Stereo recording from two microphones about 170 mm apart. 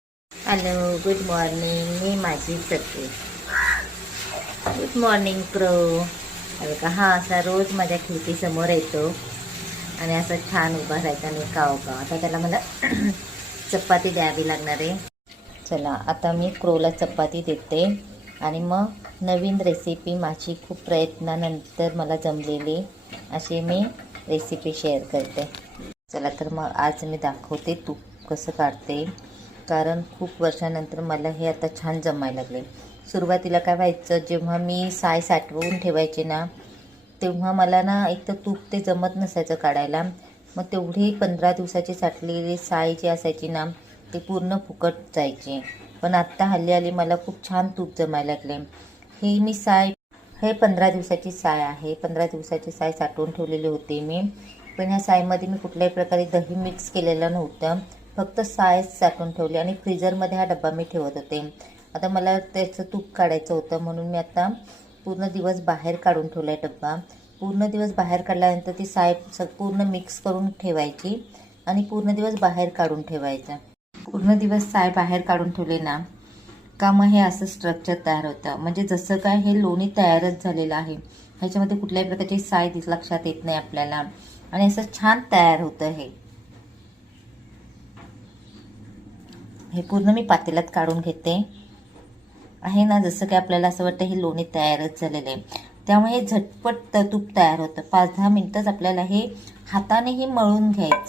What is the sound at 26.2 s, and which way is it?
A woman's voice, 10° right (ahead or behind).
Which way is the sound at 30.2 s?
5° right (ahead or behind).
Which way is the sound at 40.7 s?
15° right (ahead or behind).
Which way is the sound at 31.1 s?
15° right (ahead or behind).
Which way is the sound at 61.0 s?
20° right (ahead or behind).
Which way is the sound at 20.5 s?
20° right (ahead or behind).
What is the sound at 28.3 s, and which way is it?
A woman's voice, 20° right (ahead or behind).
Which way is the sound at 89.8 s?
5° right (ahead or behind).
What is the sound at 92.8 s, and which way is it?
A woman's voice, 5° right (ahead or behind).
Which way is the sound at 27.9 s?
Centre (ahead or behind).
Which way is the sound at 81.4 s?
20° right (ahead or behind).